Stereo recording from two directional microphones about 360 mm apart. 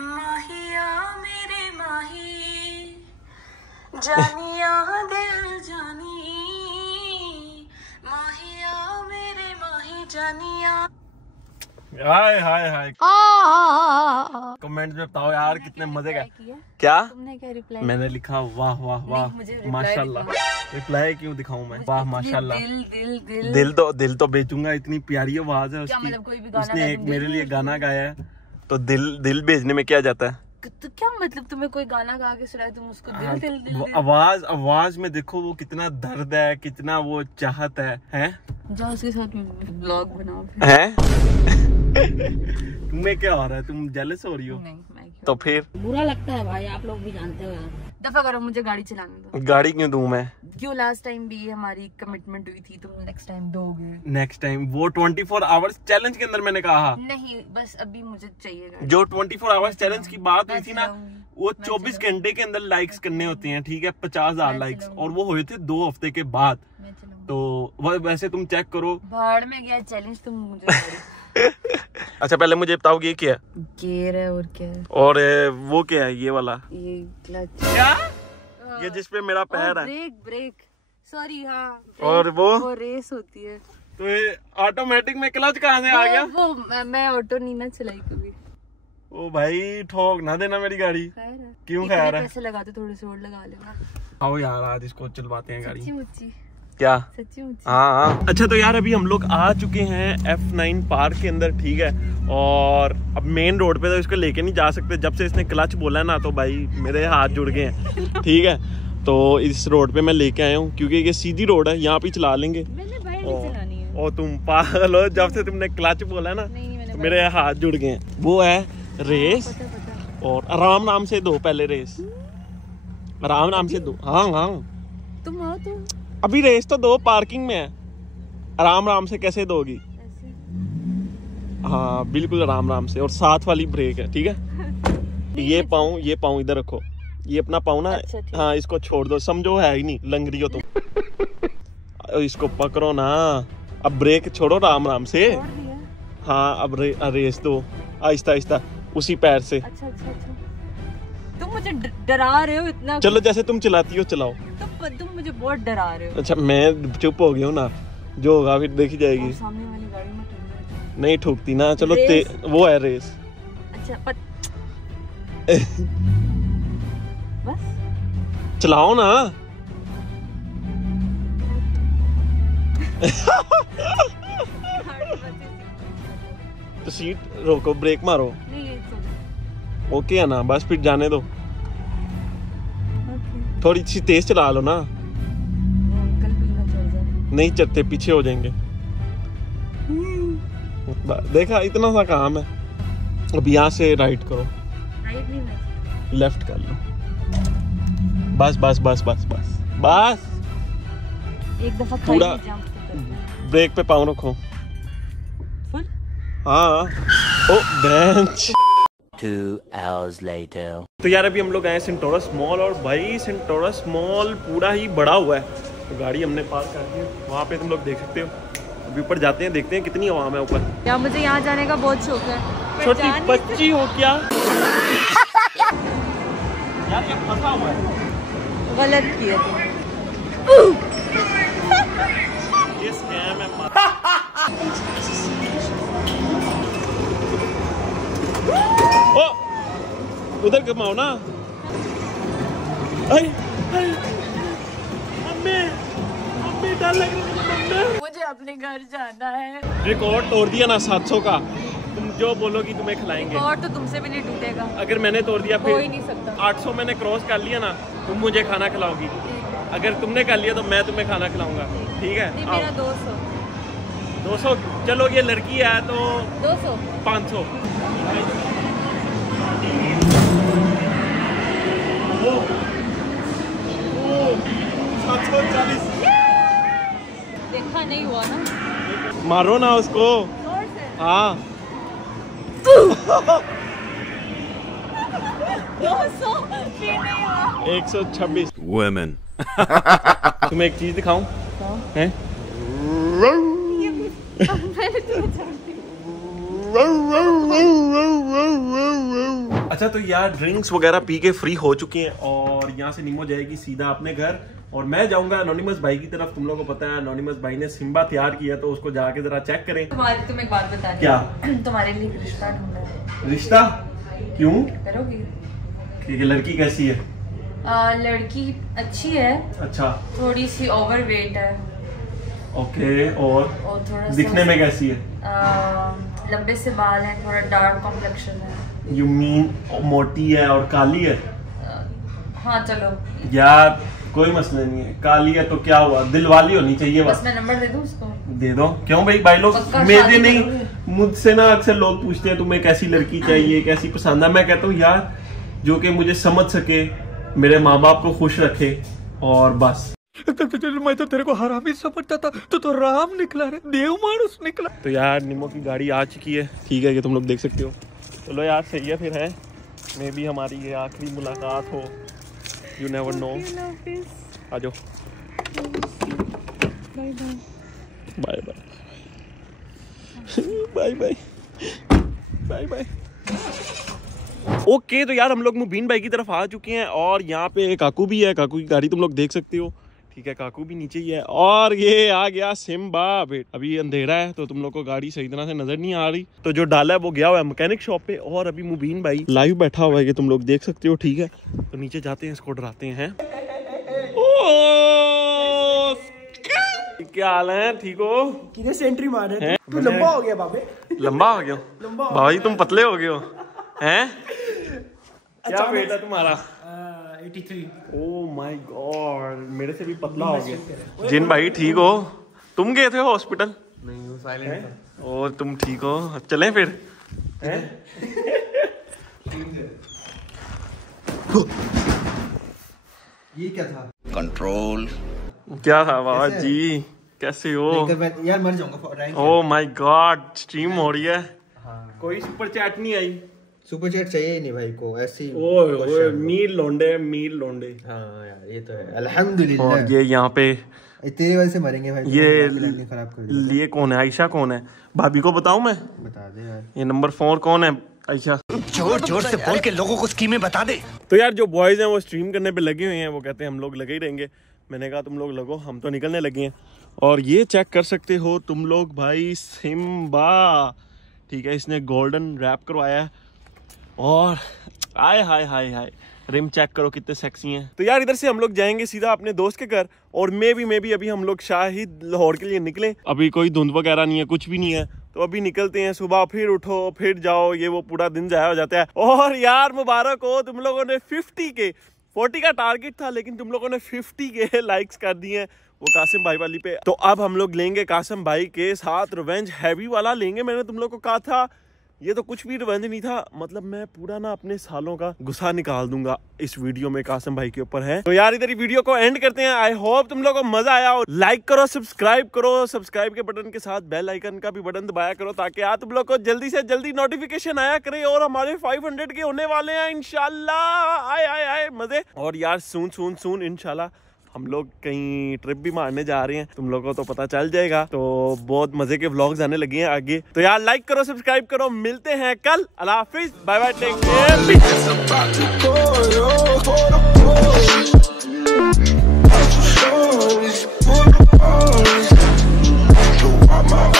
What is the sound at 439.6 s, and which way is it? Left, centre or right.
Speech, centre.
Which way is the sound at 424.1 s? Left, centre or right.
Centre.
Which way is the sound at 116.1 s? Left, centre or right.
Centre.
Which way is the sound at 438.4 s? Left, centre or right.
Centre.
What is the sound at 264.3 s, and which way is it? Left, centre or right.
Speech, centre.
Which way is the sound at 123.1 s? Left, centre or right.
Centre.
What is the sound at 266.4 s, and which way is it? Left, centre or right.
Speech, right.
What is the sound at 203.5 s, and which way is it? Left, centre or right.
Speech, centre.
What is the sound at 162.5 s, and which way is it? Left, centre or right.
Speech, centre.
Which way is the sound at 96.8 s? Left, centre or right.
Centre.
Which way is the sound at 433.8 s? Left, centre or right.
Centre.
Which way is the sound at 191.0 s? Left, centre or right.
Centre.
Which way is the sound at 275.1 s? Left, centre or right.
Centre.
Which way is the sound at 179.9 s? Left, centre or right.
Centre.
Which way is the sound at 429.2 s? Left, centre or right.
Centre.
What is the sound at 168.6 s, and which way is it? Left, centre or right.
Speech, centre.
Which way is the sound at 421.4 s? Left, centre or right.
Centre.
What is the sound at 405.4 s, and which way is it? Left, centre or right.
Speech, centre.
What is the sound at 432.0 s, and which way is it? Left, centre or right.
A man's voice, centre.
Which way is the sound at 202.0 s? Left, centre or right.
Centre.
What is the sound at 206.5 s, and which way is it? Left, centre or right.
Speech, centre.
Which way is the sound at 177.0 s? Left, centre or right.
Centre.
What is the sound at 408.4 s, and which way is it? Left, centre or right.
Speech, centre.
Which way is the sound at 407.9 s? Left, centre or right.
Left.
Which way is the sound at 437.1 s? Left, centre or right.
Centre.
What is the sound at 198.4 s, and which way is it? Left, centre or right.
Speech, centre.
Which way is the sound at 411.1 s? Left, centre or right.
Centre.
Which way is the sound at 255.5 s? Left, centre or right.
Centre.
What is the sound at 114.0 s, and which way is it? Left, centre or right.
Speech, centre.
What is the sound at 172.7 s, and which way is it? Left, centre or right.
Music, centre.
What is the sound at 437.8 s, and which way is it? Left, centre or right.
Speech, left.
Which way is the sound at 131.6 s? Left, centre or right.
Centre.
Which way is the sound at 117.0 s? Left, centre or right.
Centre.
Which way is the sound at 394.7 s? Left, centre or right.
Centre.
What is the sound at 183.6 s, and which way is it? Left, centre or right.
Speech, centre.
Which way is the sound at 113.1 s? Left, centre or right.
Centre.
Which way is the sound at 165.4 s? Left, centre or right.
Centre.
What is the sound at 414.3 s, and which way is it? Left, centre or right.
Speech, centre.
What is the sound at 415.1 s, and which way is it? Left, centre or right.
A man's voice, centre.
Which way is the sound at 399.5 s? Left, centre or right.
Centre.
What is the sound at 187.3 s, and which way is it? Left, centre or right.
Speech, centre.